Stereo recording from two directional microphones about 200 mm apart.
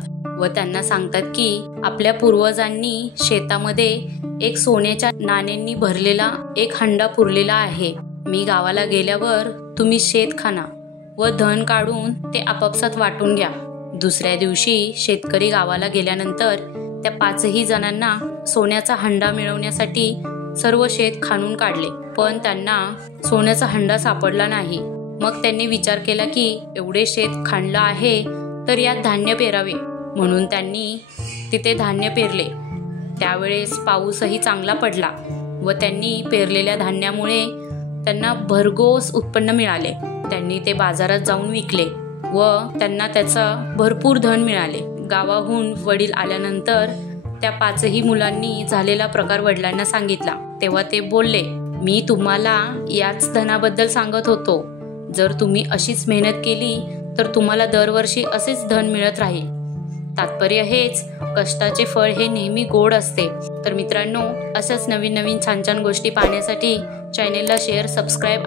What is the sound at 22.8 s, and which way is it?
A woman's voice, 50° left (ahead or behind).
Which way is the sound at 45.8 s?
55° left (ahead or behind).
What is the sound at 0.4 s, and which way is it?
Speech, 50° left (ahead or behind).